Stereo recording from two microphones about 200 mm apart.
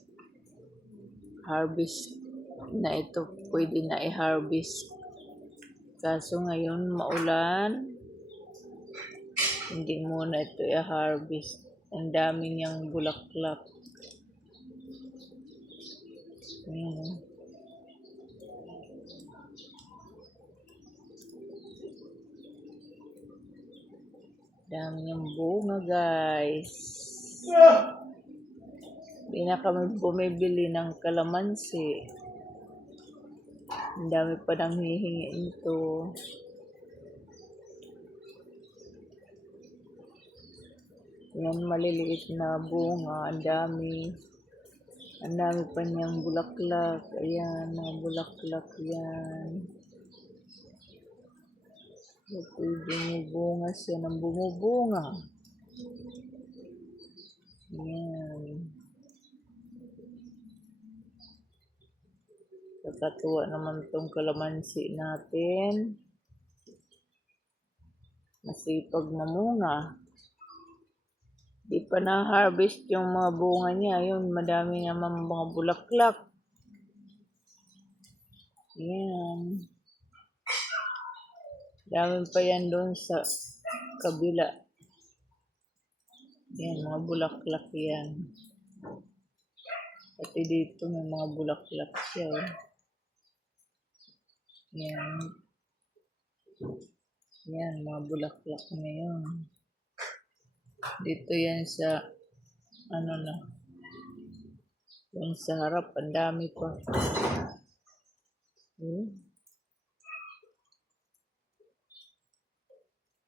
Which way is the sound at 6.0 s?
Centre (ahead or behind).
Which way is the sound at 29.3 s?
Centre (ahead or behind).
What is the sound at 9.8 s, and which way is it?
Speech, 5° left (ahead or behind).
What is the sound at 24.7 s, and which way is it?
Speech, centre (ahead or behind).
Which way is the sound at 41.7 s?
15° left (ahead or behind).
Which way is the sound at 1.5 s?
Centre (ahead or behind).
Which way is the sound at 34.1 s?
5° left (ahead or behind).